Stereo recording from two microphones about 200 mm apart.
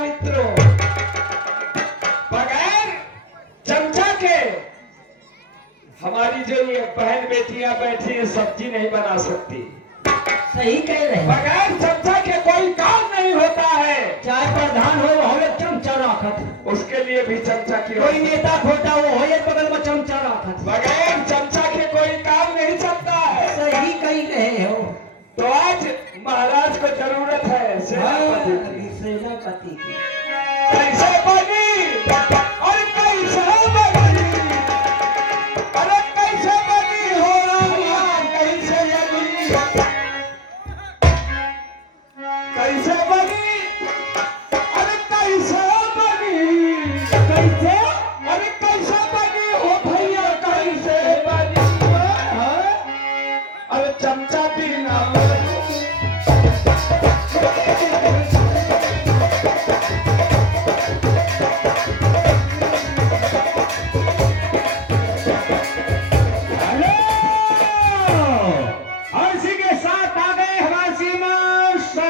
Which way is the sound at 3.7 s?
5° left (ahead or behind).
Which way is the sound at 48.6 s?
20° left (ahead or behind).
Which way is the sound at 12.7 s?
10° left (ahead or behind).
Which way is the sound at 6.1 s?
5° left (ahead or behind).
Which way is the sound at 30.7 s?
15° left (ahead or behind).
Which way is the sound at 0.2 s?
5° left (ahead or behind).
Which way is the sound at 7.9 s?
5° left (ahead or behind).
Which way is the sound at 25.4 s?
10° left (ahead or behind).